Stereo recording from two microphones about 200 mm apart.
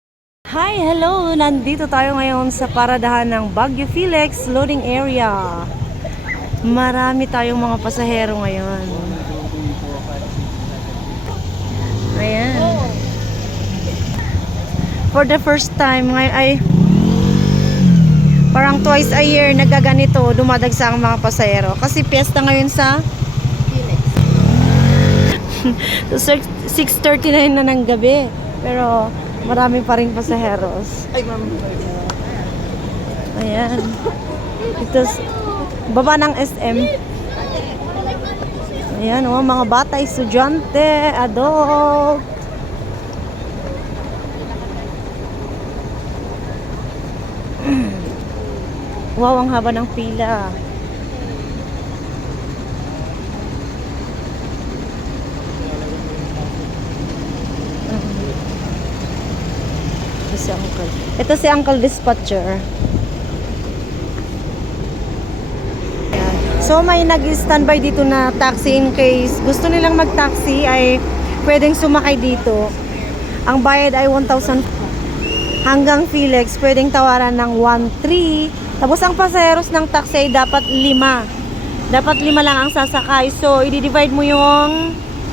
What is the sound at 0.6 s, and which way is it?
A woman's voice, 25° right (ahead or behind).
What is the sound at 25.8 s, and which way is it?
A woman's voice, 25° right (ahead or behind).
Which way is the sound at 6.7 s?
10° right (ahead or behind).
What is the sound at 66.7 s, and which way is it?
A woman's voice, 15° right (ahead or behind).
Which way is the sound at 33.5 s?
10° right (ahead or behind).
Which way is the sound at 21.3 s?
15° right (ahead or behind).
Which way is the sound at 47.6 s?
10° right (ahead or behind).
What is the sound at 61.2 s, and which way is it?
Speech, 5° right (ahead or behind).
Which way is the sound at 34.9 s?
10° right (ahead or behind).